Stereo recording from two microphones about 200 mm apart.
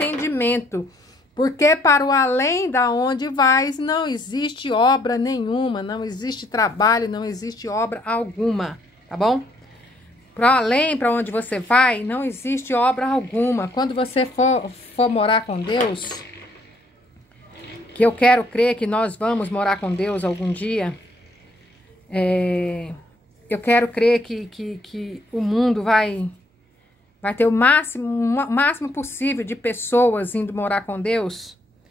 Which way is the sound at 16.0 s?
20° left (ahead or behind).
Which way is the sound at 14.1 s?
30° left (ahead or behind).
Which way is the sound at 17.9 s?
5° left (ahead or behind).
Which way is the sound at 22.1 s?
5° left (ahead or behind).